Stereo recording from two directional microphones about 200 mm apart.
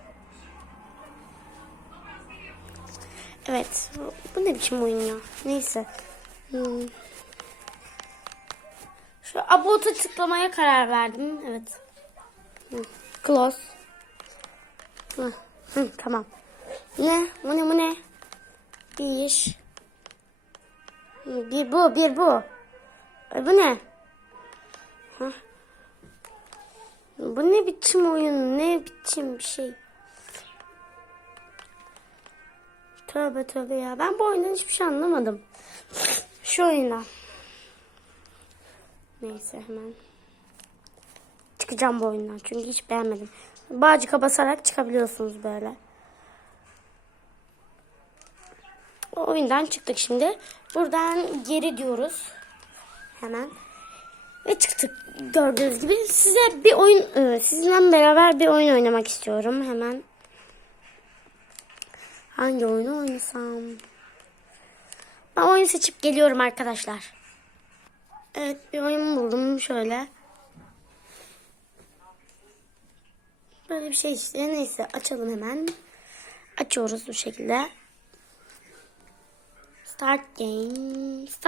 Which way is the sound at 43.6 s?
20° right (ahead or behind).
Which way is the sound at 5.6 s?
15° left (ahead or behind).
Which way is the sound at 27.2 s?
10° left (ahead or behind).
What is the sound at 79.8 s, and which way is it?
Speech, 20° right (ahead or behind).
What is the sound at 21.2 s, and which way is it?
Speech, 25° left (ahead or behind).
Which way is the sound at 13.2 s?
25° left (ahead or behind).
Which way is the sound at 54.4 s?
30° left (ahead or behind).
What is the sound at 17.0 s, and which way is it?
Child singing, 10° left (ahead or behind).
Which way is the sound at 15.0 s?
15° left (ahead or behind).